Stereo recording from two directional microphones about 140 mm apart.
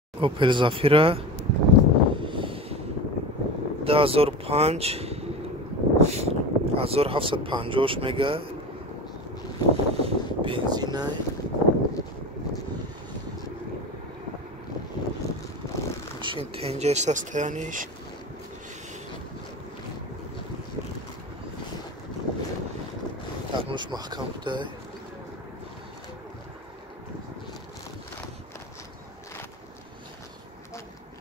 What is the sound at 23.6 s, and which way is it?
Speech, 35° right (ahead or behind).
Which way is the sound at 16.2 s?
40° right (ahead or behind).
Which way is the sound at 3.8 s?
40° right (ahead or behind).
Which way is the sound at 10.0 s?
40° right (ahead or behind).